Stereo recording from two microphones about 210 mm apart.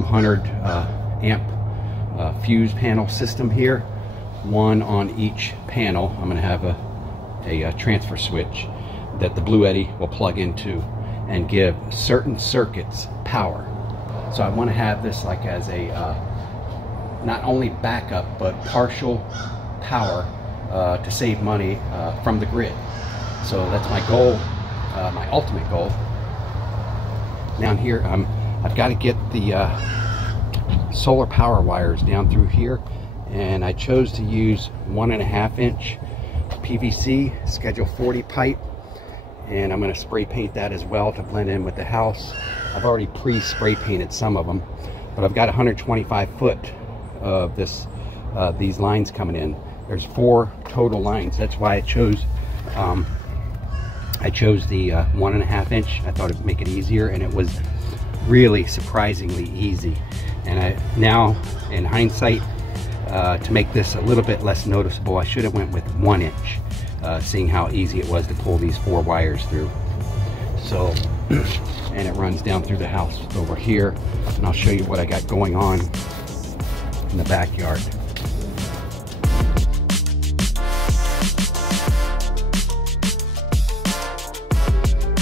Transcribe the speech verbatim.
two hundred uh, amp uh, fuse panel system here, one on each panel. I'm going to have a, a, a transfer switch that the Bluetti will plug into and give certain circuits power. So I want to have this like as a uh, not only backup but partial power uh, to save money uh, from the grid. So that's my goal, uh, my ultimate goal. Down here, um, I've got to get the uh, solar power wires down through here, and I chose to use one and a half inch P V C schedule forty pipe, and I'm going to spray paint that as well to blend in with the house. I've already pre-spray painted some of them, but I've got one hundred twenty-five foot of this uh, these lines coming in. There's four total lines. That's why I chose um, I chose the uh, one and a half inch. I thought it'd make it easier, and it was really surprisingly easy. And I now, in hindsight, uh, to make this a little bit less noticeable, I should have went with one inch, uh, seeing how easy it was to pull these four wires through. So, and it runs down through the house over here, and I'll show you what I got going on in the backyard.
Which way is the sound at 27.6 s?
10° left (ahead or behind).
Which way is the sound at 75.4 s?
15° left (ahead or behind).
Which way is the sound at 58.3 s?
10° left (ahead or behind).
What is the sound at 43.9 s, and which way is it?
Speech, 15° left (ahead or behind).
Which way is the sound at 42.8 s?
30° left (ahead or behind).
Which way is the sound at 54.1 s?
10° left (ahead or behind).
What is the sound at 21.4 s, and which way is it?
Speech, 5° left (ahead or behind).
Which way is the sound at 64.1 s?
10° left (ahead or behind).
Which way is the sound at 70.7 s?
Centre (ahead or behind).